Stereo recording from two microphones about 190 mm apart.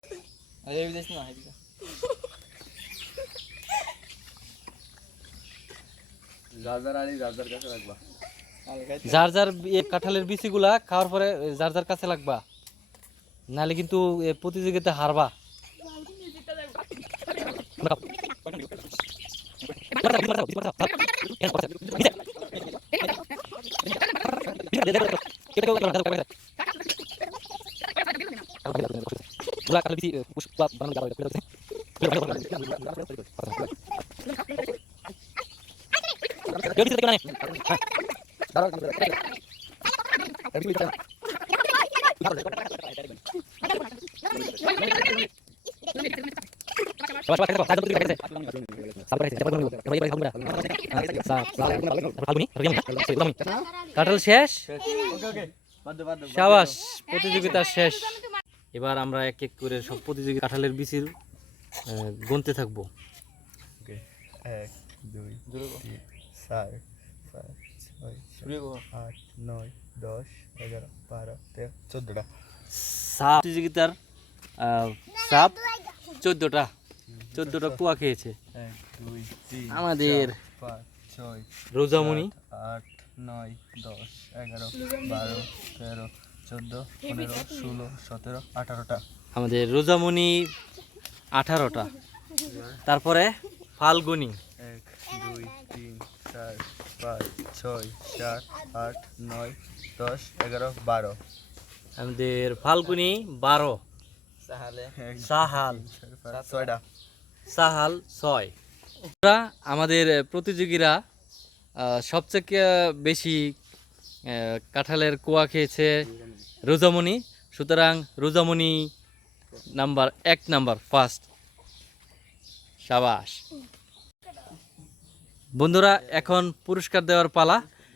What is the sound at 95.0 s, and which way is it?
A child's voice, 35° left (ahead or behind).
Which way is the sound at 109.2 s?
Centre (ahead or behind).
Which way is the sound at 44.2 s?
50° right (ahead or behind).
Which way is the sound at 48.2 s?
35° right (ahead or behind).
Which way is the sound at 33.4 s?
Centre (ahead or behind).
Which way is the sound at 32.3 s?
10° right (ahead or behind).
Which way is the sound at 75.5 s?
15° left (ahead or behind).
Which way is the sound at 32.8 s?
35° right (ahead or behind).